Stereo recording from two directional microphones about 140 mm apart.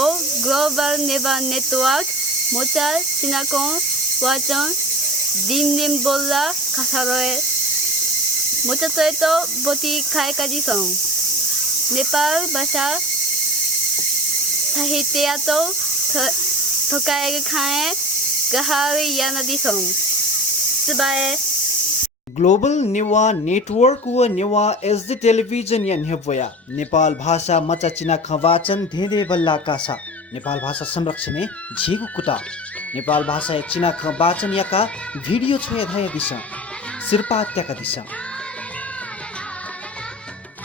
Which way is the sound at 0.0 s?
5° right (ahead or behind).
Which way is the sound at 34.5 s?
45° left (ahead or behind).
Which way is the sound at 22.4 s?
55° left (ahead or behind).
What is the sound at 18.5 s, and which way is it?
Speech, centre (ahead or behind).